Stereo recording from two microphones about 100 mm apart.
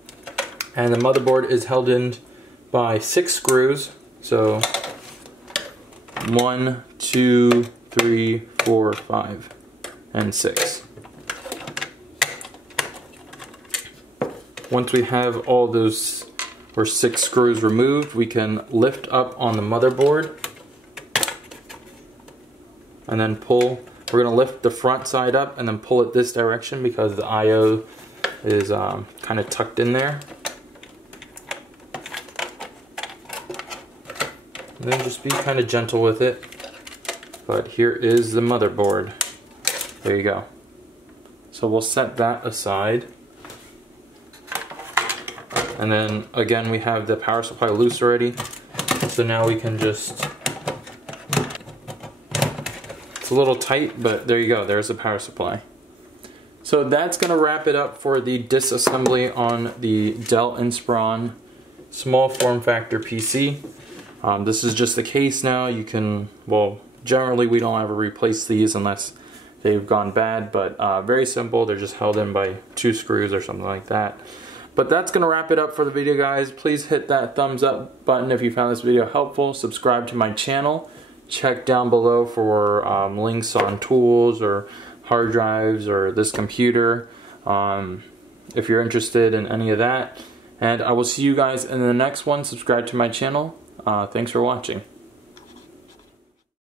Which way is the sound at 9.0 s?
40° right (ahead or behind).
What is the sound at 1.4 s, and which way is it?
Speech, 25° right (ahead or behind).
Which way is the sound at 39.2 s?
5° right (ahead or behind).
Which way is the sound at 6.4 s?
45° right (ahead or behind).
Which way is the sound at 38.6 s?
40° right (ahead or behind).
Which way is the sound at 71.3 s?
40° right (ahead or behind).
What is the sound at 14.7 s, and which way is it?
Speech, 30° right (ahead or behind).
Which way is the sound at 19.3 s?
30° right (ahead or behind).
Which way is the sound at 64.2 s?
50° right (ahead or behind).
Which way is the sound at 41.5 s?
55° right (ahead or behind).